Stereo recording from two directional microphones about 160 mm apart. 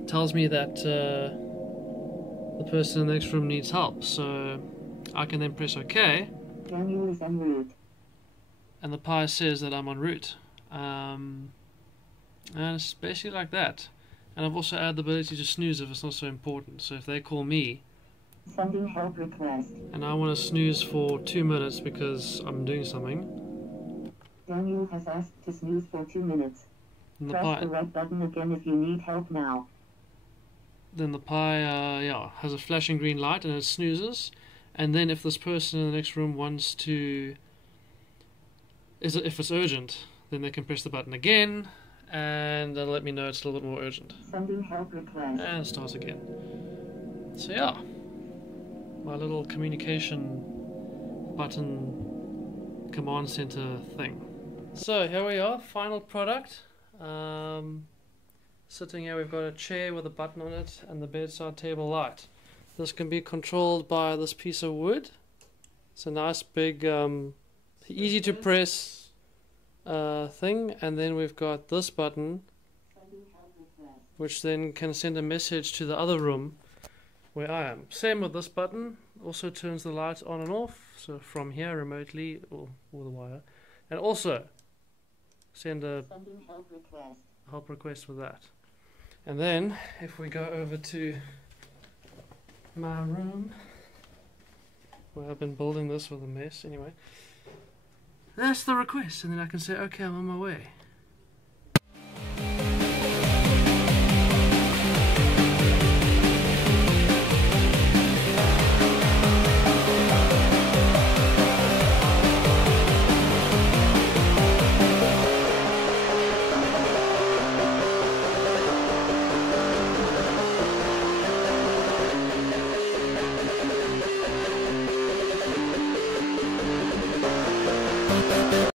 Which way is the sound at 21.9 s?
Centre (ahead or behind).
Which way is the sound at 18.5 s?
45° right (ahead or behind).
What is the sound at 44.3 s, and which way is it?
A woman's voice, 45° right (ahead or behind).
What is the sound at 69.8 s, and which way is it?
Speech, 15° left (ahead or behind).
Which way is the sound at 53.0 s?
10° left (ahead or behind).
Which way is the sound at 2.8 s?
5° left (ahead or behind).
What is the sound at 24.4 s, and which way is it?
Speech, 40° right (ahead or behind).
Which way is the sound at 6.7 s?
45° right (ahead or behind).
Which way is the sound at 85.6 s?
5° left (ahead or behind).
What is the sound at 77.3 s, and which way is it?
Speech, 10° right (ahead or behind).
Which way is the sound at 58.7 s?
Centre (ahead or behind).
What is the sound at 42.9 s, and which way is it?
Speech, 5° left (ahead or behind).